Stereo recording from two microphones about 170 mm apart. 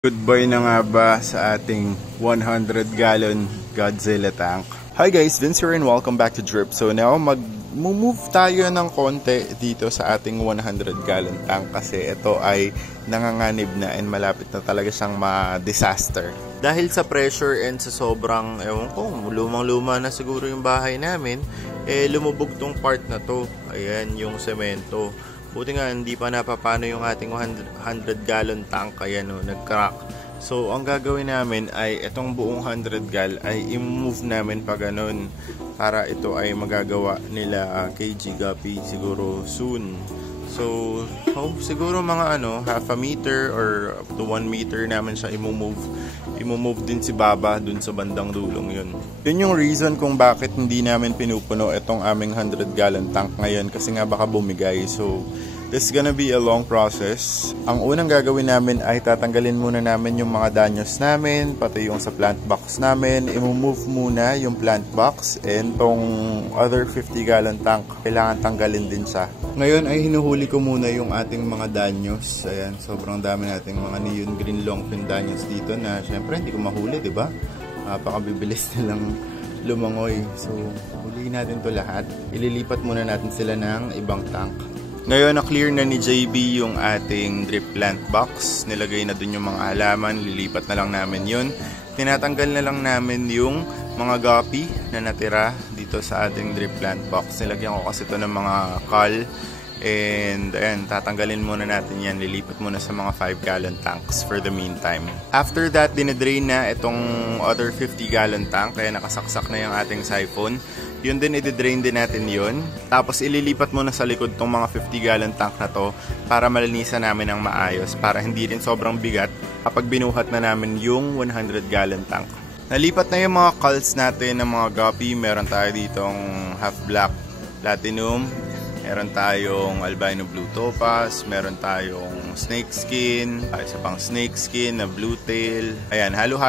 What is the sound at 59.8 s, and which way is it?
Speech, 10° right (ahead or behind).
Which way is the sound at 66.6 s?
15° right (ahead or behind).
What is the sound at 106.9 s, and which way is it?
Speech, 10° right (ahead or behind).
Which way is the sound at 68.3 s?
15° right (ahead or behind).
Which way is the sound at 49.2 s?
15° right (ahead or behind).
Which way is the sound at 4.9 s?
5° right (ahead or behind).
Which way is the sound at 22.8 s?
5° left (ahead or behind).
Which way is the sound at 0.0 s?
10° left (ahead or behind).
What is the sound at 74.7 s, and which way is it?
Speech, 5° right (ahead or behind).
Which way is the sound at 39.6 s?
5° left (ahead or behind).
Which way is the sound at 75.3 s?
15° right (ahead or behind).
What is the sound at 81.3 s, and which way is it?
A man's voice, 10° right (ahead or behind).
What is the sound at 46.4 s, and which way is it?
Speech, 5° right (ahead or behind).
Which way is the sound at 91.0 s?
5° left (ahead or behind).